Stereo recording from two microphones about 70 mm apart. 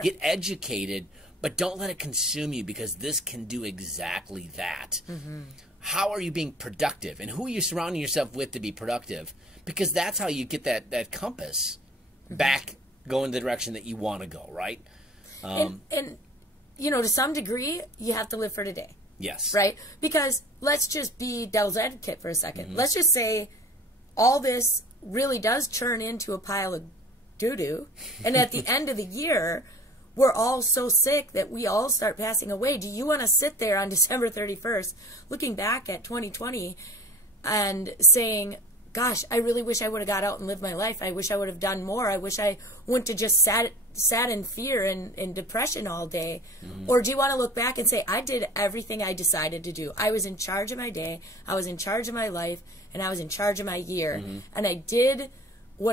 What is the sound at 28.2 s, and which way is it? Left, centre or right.
Speech, left.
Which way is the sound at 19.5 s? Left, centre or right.
Left.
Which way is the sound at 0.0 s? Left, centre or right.
Centre.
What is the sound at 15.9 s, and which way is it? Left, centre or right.
A woman's voice, left.